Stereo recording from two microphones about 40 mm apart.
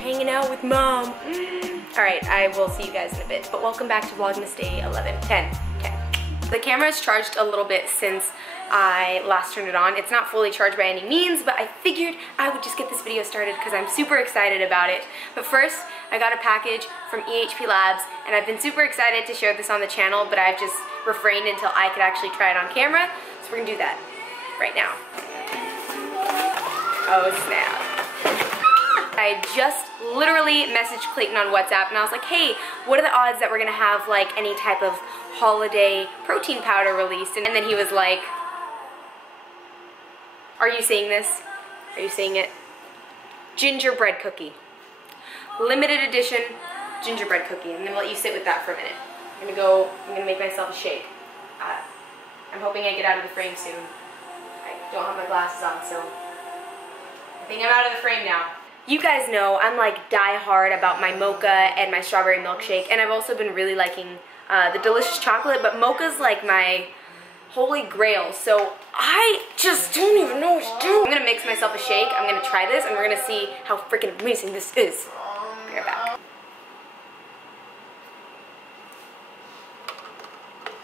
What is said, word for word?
hanging out with mom. Alright, I will see you guys in a bit, but welcome back to Vlogmas Day eleven, ten, ten. The camera is charged a little bit since I last turned it on. It's not fully charged by any means, but I figured I would just get this video started because I'm super excited about it. But first, I got a package from E H P Labs, and I've been super excited to share this on the channel, but I've just refrained until I could actually try it on camera, so we're gonna do that right now. Oh snap. I just literally messaged Clayton on WhatsApp and I was like, hey, what are the odds that we're gonna have like any type of holiday protein powder released? And then he was like, are you seeing this? Are you seeing it? Gingerbread cookie. Limited edition gingerbread cookie. I'm gonna let you sit with that for a minute. I'm gonna go, I'm gonna make myself a shake. Uh, I'm hoping I get out of the frame soon. I don't have my glasses on, so I think I'm out of the frame now. You guys know I'm like die hard about my mocha and my strawberry milkshake, and I've also been really liking uh, the delicious chocolate, but mocha's like my holy grail, so I just don't even know what to do. I'm gonna mix myself a shake, I'm gonna try this, and we're gonna see how freaking amazing this is. Be right back.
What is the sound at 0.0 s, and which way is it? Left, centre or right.
A woman's voice, centre.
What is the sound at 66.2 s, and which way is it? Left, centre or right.
Speech, centre.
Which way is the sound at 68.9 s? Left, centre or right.
Left.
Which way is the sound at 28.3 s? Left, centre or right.
Centre.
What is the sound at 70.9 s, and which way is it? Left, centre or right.
A woman's voice, centre.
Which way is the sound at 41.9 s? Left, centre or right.
Right.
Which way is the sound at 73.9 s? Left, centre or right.
Centre.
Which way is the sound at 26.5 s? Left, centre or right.
Right.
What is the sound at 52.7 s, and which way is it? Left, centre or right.
A woman's voice, right.